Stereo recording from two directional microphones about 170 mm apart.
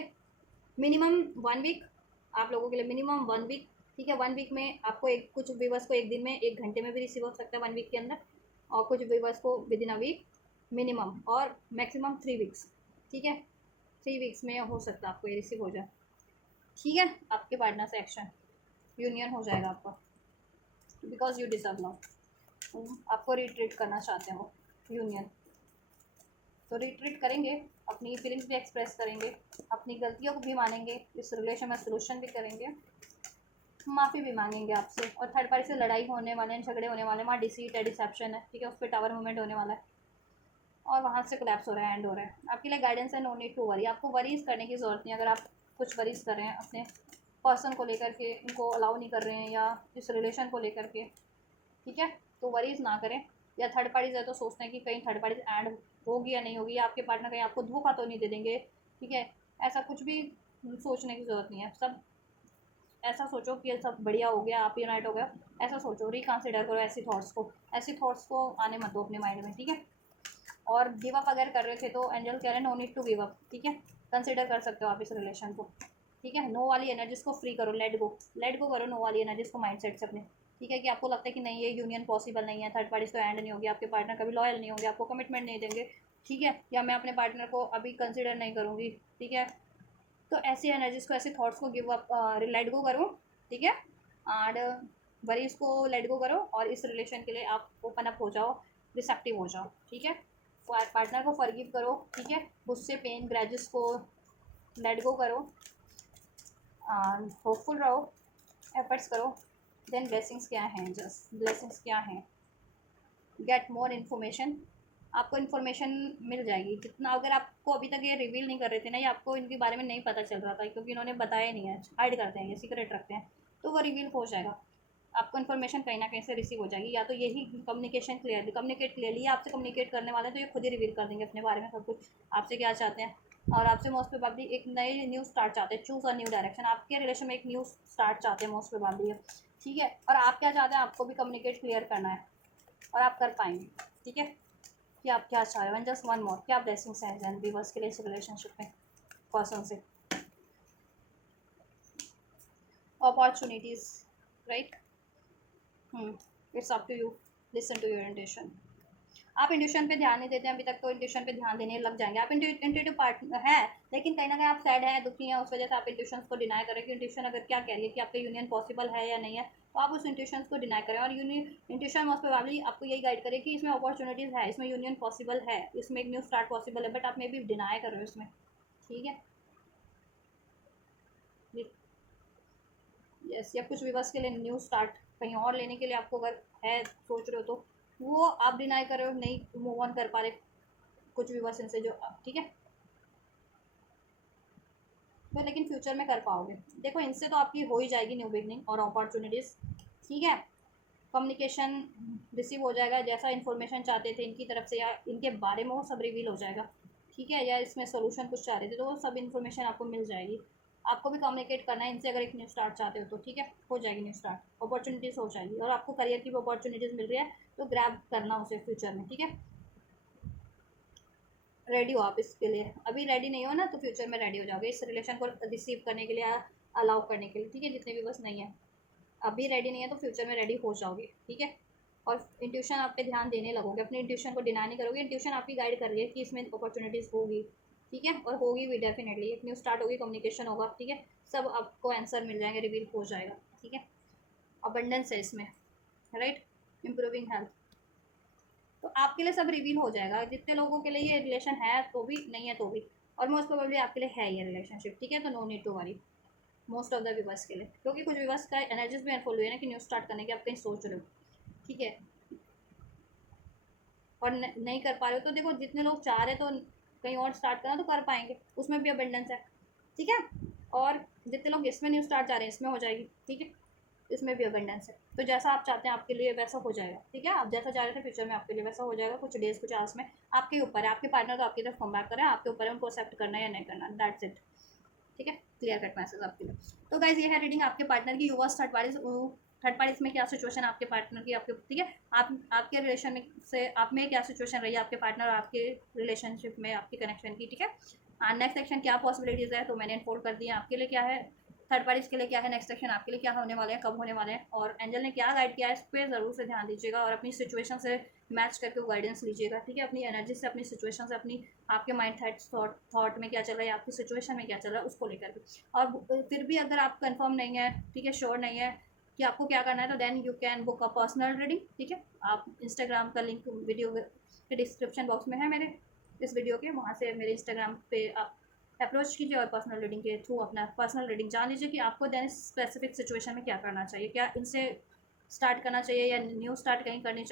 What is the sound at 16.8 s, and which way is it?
A woman's voice, 45° right (ahead or behind).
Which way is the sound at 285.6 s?
55° right (ahead or behind).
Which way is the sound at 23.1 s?
30° right (ahead or behind).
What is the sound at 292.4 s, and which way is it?
A woman's voice, 65° right (ahead or behind).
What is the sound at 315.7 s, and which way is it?
A woman's voice, 60° right (ahead or behind).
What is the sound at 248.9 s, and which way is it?
A woman's voice, 45° right (ahead or behind).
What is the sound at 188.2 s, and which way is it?
A woman's voice, 40° right (ahead or behind).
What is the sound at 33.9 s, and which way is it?
A woman's voice, 25° right (ahead or behind).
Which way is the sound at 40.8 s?
30° right (ahead or behind).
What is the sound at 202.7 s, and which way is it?
A woman's voice, 35° right (ahead or behind).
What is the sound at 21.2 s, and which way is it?
Speech, 30° right (ahead or behind).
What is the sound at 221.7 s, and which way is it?
A woman's voice, 35° right (ahead or behind).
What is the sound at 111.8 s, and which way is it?
A woman's voice, 35° right (ahead or behind).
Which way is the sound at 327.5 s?
55° right (ahead or behind).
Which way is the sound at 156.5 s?
35° right (ahead or behind).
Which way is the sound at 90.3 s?
40° right (ahead or behind).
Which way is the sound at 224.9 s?
40° right (ahead or behind).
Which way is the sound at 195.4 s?
35° right (ahead or behind).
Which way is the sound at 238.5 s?
35° right (ahead or behind).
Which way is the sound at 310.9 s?
60° right (ahead or behind).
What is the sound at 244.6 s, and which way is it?
A woman's voice, 40° right (ahead or behind).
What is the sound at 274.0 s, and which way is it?
A woman's voice, 35° right (ahead or behind).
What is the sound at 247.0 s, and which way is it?
A woman's voice, 45° right (ahead or behind).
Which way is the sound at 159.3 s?
40° right (ahead or behind).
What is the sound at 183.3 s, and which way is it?
A woman's voice, 35° right (ahead or behind).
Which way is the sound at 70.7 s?
30° right (ahead or behind).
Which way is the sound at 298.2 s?
60° right (ahead or behind).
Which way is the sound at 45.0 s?
30° right (ahead or behind).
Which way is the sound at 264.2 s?
40° right (ahead or behind).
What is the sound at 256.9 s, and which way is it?
A woman's voice, 40° right (ahead or behind).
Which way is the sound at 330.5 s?
55° right (ahead or behind).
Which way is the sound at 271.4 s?
40° right (ahead or behind).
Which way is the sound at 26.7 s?
30° right (ahead or behind).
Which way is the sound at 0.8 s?
35° right (ahead or behind).